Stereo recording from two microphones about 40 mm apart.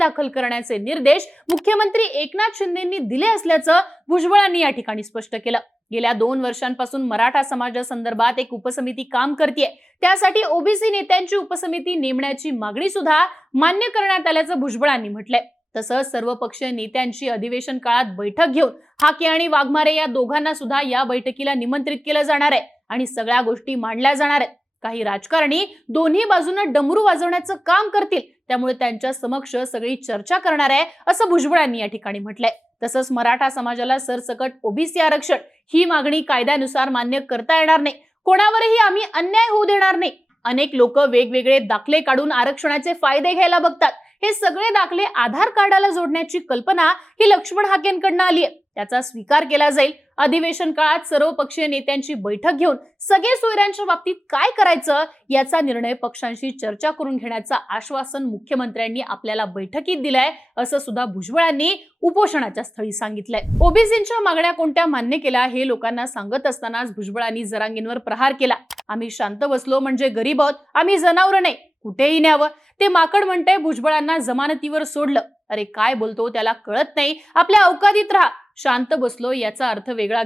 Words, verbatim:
दाखल करण्याचे निर्देश मुख्यमंत्री एकनाथ शिंदेंनी दिले असल्याचं भुजबळांनी या ठिकाणी स्पष्ट केलं। गेल्या दोन वर्षांपासून मराठा समाजासंदर्भात एक उपसमिती काम करतेय, त्यासाठी ओबीसी नेत्यांची उपसमिती नेमण्याची मागणी सुद्धा मान्य करण्यात आल्याचं भुजबळांनी म्हटलंय। तसंच सर्वपक्षीय नेत्यांची अधिवेशन काळात बैठक घेऊन हाके आणि वाघमारे या दोघांना सुद्धा या बैठकीला निमंत्रित केलं जाणार आहे आणि सगळ्या गोष्टी मांडल्या जाणार आहेत। काही राजकारणी दोन्ही बाजूंना डमरू वाजवण्याचं काम करतील, त्यामुळे त्यांच्या समक्ष सगळी चर्चा करणार आहे असं भुजबळांनी या ठिकाणी म्हटलंय। तसंच मराठा समाजाला सरसकट ओबीसी आरक्षण ही मागणी कायद्यानुसार मान्य करता येणार नाही, कोणावरही आम्ही अन्याय होऊ देणार नाही। अनेक लोक वेगवेगळे दाखले काढून आरक्षणाचे फायदे घ्यायला बघतात, हे सगळे दाखले आधार कार्डाला जोडण्याची कल्पना ही लक्ष्मण हाकेंकडून आली आहे, त्याचा स्वीकार केला जाईल। अधिवेशन काळात सर्वपक्षीय नेत्यांची बैठक घेऊन सगळे सोयऱ्यांच्या बाबतीत काय करायचं याचा निर्णय पक्षांशी चर्चा करून घेण्याचं आश्वासन मुख्यमंत्र्यांनी आपल्याला बैठकीत दिलंय असं सुद्धा भुजबळांनी उपोषणाच्या स्थळी सांगितलंय। ओबीसींच्या मागण्या कोणत्या मान्य केल्या हे लोकांना सांगत असतानाच भुजबळांनी जरांगेंवर प्रहार केला। आम्ही शांत बसलो म्हणजे गरीब आहोत, आम्ही जनावर नाही, कुठेही न्यावं। ते माकड म्हणते भुजबळांना जमानतीवर सोडलं, अरे काय बोलतो त्याला कळत नाही, आपल्या अवकादीत राहा। शांत बसलो याचा अर्थ वेगळा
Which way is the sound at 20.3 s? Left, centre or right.
Centre.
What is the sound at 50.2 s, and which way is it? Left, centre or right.
A woman's voice, left.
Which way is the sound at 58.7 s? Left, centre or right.
Centre.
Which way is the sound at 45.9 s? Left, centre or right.
Centre.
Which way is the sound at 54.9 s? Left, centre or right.
Left.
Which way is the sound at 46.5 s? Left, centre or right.
Left.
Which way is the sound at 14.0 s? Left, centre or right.
Centre.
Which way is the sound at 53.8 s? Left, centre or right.
Left.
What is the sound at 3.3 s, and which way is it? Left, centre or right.
A woman's voice, centre.